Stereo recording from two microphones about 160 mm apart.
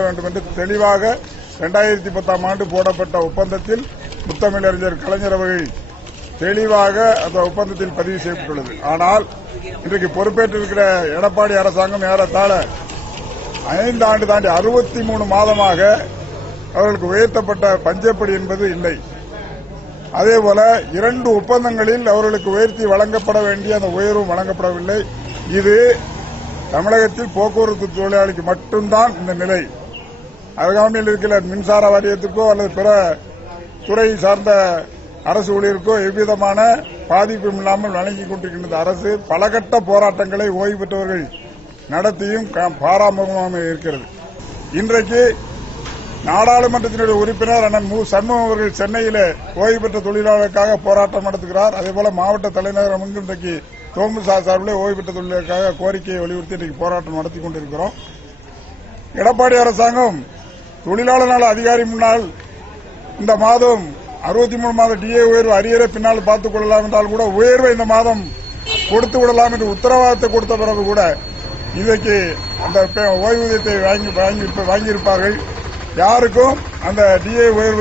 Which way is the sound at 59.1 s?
15° right (ahead or behind).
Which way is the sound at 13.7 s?
20° right (ahead or behind).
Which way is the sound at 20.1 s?
20° right (ahead or behind).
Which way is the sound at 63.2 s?
10° right (ahead or behind).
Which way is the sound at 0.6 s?
15° right (ahead or behind).